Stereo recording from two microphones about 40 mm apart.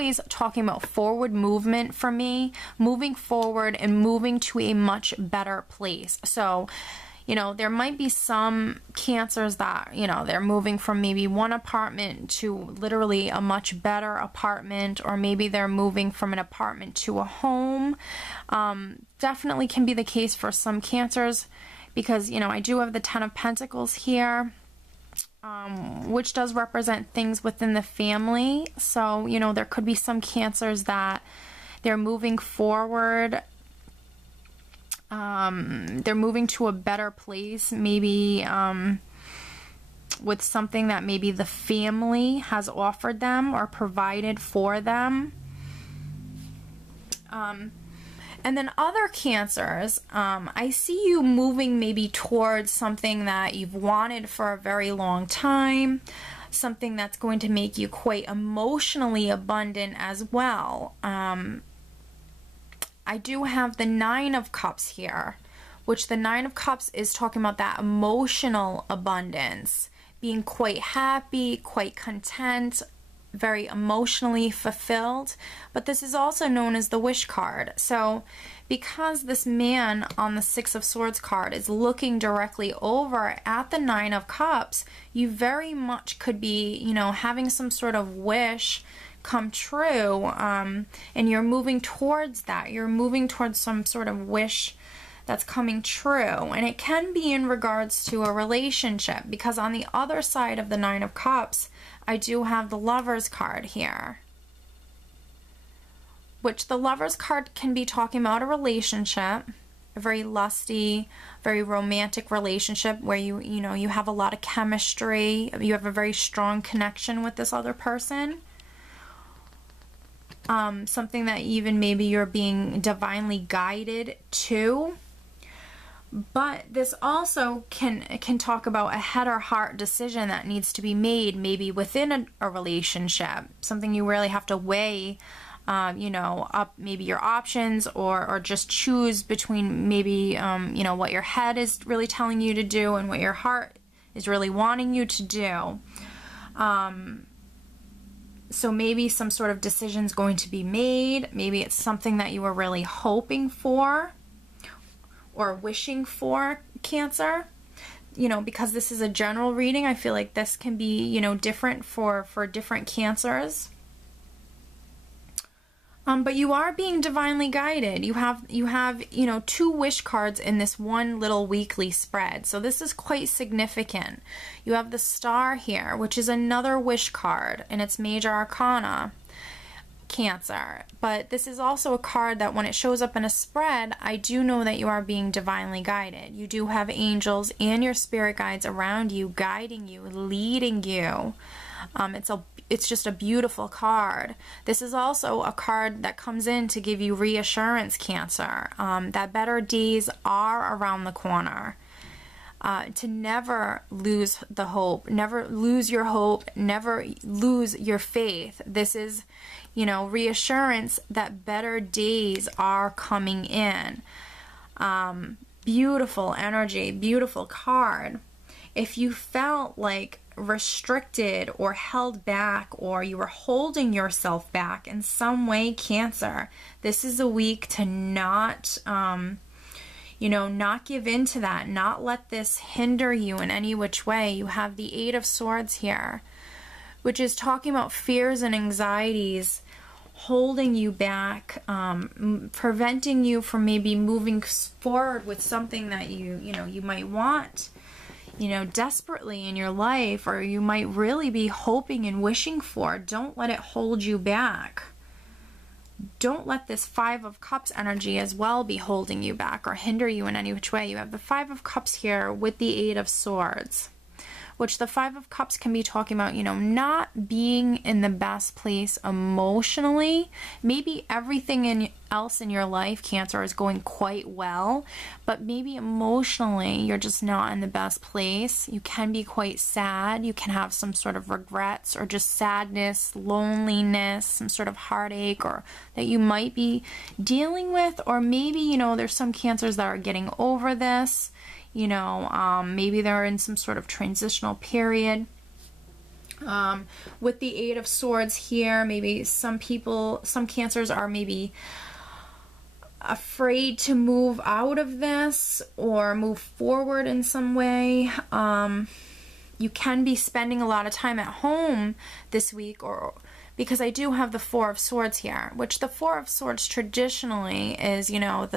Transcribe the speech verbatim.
He's talking about forward movement for me, moving forward and moving to a much better place. So, you know, there might be some Cancers that, you know, they're moving from maybe one apartment to literally a much better apartment, or maybe they're moving from an apartment to a home. Um, definitely can be the case for some Cancers, because, you know, I do have the Ten of Pentacles here, um, which does represent things within the family. So, you know, there could be some Cancers that they're moving forward. Um, they're moving to a better place, maybe um, with something that maybe the family has offered them or provided for them. Um, and then other Cancers, um, I see you moving maybe towards something that you've wanted for a very long time, something that's going to make you quite emotionally abundant as well. Um, I do have the Nine of Cups here, which the Nine of Cups is talking about that emotional abundance, being quite happy, quite content, very emotionally fulfilled. But this is also known as the Wish card. So because this man on the Six of Swords card is looking directly over at the Nine of Cups, you very much could be, you know, having some sort of wish come true, um, and you're moving towards that. You're moving towards some sort of wish that's coming true, and it can be in regards to a relationship, because on the other side of the Nine of Cups, I do have the Lovers card here, which the Lovers card can be talking about a relationship, a very lusty, very romantic relationship where you, you know, you have a lot of chemistry, you have a very strong connection with this other person. Um, something that even maybe you're being divinely guided to. But this also can can talk about a head or heart decision that needs to be made, maybe within a, a relationship, something you really have to weigh, um, you know, up maybe your options, or, or just choose between maybe, um, you know, what your head is really telling you to do and what your heart is really wanting you to do. Um, So maybe some sort of decision is going to be made. Maybe it's something that you were really hoping for or wishing for, Cancer. You know, because this is a general reading, I feel like this can be, you know, different for, for different Cancers. Um, but you are being divinely guided. You have, you have, you know, two wish cards in this one little weekly spread. So this is quite significant. You have the Star here, which is another wish card, and it's Major Arcana, Cancer. But this is also a card that when it shows up in a spread, I do know that you are being divinely guided. You do have angels and your spirit guides around you, guiding you, leading you. Um, it's a It's just a beautiful card. This is also a card that comes in to give you reassurance, Cancer, um, that better days are around the corner. Uh, to never lose the hope, never lose your hope, never lose your faith. This is, you know, reassurance that better days are coming in. Um, beautiful energy, beautiful card. If you felt like restricted or held back, or you were holding yourself back in some way, Cancer, this is a week to not, um, you know, not give in to that, not let this hinder you in any which way. You have the Eight of Swords here, which is talking about fears and anxieties holding you back, um, preventing you from maybe moving forward with something that you, you know, you might want, you know, desperately in your life, or you might really be hoping and wishing for. Don't let it hold you back. Don't let this Five of Cups energy as well be holding you back or hinder you in any which way. You have the Five of Cups here with the Eight of Swords, which the Five of Cups can be talking about, you know, not being in the best place emotionally. Maybe everything in, else in your life, Cancer, is going quite well, but maybe emotionally you're just not in the best place. You can be quite sad. You can have some sort of regrets or just sadness, loneliness, some sort of heartache, or that you might be dealing with. Or maybe, you know, there's some Cancers that are getting over this. You know, um, maybe they're in some sort of transitional period. Um, with the Eight of Swords here, maybe some people, some Cancers are maybe afraid to move out of this or move forward in some way. Um, you can be spending a lot of time at home this week, or because I do have the Four of Swords here, which the Four of Swords traditionally is, you know, the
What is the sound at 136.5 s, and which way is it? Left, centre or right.
Speech, centre.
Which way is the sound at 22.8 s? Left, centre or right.
Right.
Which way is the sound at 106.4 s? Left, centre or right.
Centre.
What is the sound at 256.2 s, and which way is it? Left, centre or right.
Speech, centre.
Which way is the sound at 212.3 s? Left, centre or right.
Centre.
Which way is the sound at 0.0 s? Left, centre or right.
Right.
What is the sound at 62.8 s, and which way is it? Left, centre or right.
Speech, centre.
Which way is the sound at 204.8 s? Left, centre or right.
Centre.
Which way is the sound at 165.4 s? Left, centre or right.
Centre.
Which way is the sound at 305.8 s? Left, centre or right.
Centre.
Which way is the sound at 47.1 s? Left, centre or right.
Centre.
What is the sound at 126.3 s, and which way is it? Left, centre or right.
Speech, centre.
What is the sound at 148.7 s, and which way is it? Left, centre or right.
Speech, centre.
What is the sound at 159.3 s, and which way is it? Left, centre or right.
A woman's voice, centre.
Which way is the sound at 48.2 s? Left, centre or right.
Centre.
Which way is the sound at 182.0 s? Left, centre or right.
Centre.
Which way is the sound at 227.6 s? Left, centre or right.
Centre.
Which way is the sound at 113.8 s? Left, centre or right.
Centre.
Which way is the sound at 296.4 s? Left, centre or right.
Centre.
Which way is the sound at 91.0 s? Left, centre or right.
Centre.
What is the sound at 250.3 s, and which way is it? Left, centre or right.
Speech, centre.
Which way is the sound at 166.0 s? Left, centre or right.
Centre.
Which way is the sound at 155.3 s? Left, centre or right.
Centre.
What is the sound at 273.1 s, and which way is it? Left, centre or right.
Speech, right.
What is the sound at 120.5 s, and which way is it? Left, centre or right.
Speech, centre.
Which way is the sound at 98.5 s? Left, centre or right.
Centre.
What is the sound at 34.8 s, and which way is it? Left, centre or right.
Speech, right.